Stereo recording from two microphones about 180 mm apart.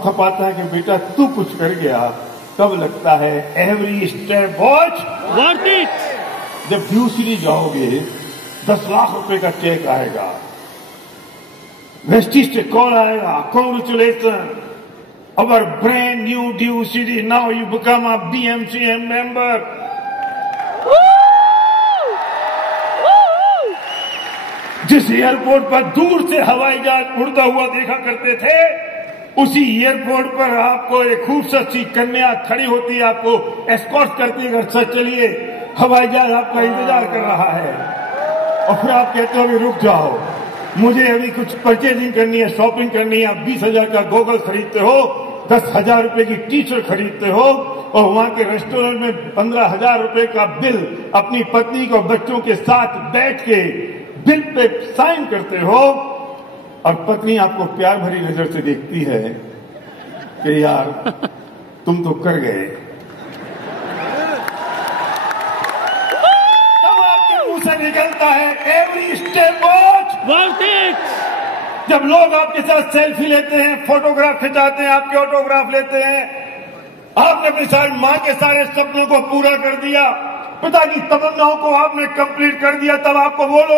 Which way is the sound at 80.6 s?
25° right (ahead or behind).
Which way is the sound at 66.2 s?
40° right (ahead or behind).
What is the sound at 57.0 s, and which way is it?
A man's voice, 25° left (ahead or behind).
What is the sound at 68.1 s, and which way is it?
Music, 25° left (ahead or behind).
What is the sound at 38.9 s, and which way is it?
A man's voice, 25° left (ahead or behind).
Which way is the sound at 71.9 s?
30° left (ahead or behind).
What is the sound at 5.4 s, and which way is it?
Speech, 40° right (ahead or behind).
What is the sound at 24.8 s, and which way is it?
A man's voice, 25° left (ahead or behind).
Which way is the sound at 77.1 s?
35° right (ahead or behind).